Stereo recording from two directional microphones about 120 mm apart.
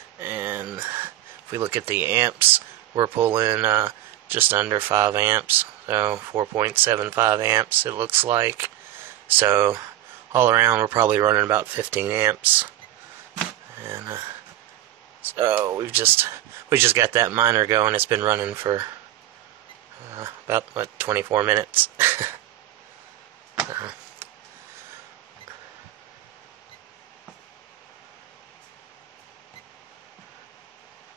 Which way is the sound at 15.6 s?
25° right (ahead or behind).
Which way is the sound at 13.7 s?
20° right (ahead or behind).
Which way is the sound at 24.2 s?
20° right (ahead or behind).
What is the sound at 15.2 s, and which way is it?
Speech, 20° right (ahead or behind).